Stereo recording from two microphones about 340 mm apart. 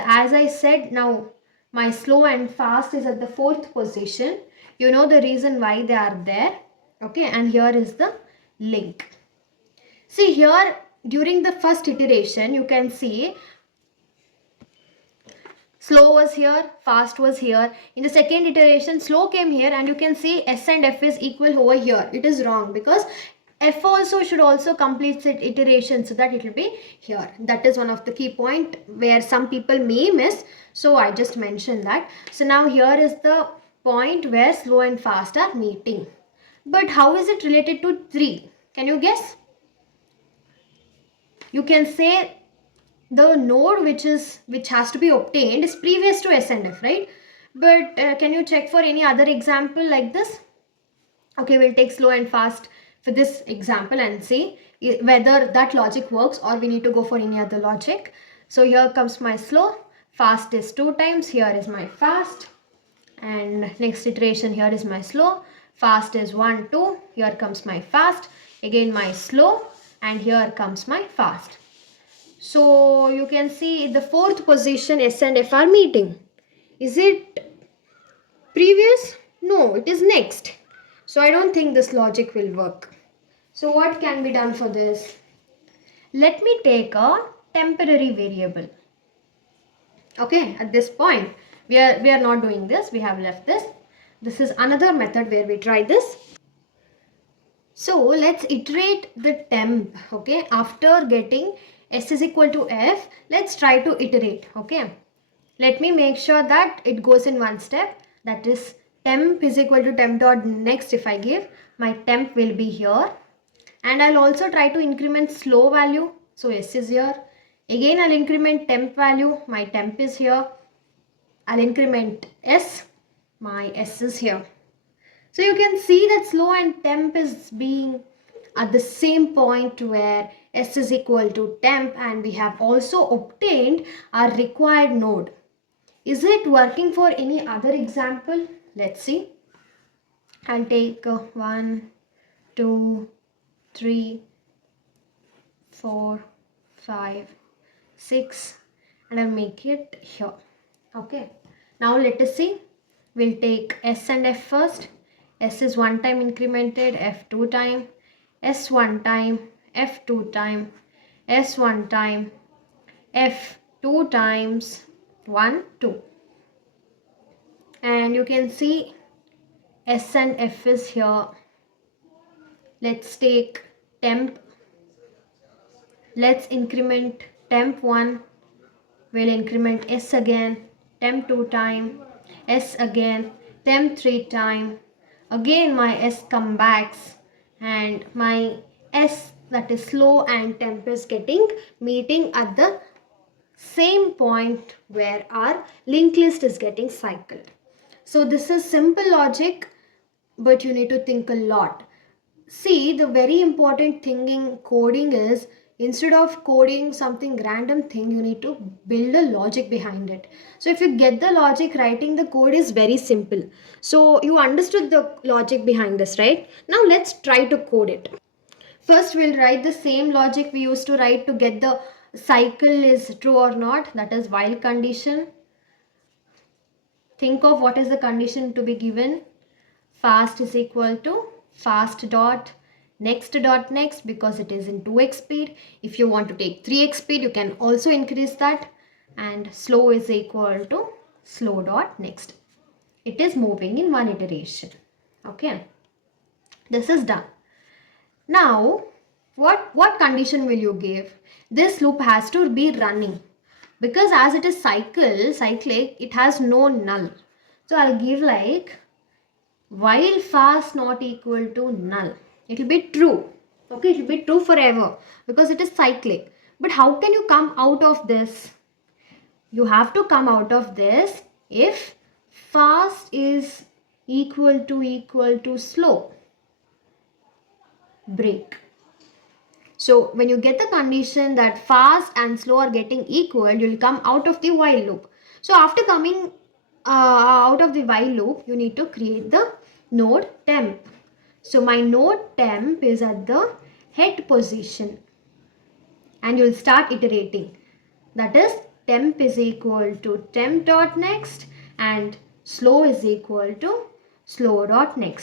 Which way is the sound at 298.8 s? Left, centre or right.
Right.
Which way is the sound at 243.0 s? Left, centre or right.
Right.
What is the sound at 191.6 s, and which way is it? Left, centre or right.
A child's voice, right.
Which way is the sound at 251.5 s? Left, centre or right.
Right.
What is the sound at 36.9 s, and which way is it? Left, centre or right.
Speech, right.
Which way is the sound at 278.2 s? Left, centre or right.
Right.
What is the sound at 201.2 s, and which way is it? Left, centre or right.
A woman's voice, right.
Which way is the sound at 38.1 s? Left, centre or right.
Right.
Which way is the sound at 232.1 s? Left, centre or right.
Right.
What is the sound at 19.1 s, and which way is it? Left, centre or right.
A woman's voice, right.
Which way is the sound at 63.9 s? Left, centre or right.
Right.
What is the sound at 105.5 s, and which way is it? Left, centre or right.
Speech, right.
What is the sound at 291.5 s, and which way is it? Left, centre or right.
Speech, right.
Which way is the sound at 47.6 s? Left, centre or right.
Right.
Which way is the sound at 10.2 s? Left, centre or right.
Right.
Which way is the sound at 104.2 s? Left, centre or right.
Right.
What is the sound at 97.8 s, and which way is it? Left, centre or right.
A woman's voice, right.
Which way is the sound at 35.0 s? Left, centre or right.
Right.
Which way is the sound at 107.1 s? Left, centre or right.
Right.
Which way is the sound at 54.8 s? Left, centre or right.
Right.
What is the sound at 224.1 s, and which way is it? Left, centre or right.
A woman's voice, right.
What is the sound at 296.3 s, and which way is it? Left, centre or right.
Speech, right.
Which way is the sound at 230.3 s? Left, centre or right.
Right.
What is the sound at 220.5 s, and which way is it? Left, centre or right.
A woman's voice, right.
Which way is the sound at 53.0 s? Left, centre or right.
Right.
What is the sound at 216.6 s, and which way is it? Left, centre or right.
A woman's voice, right.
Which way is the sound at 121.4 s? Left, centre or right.
Right.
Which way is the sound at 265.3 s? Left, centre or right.
Right.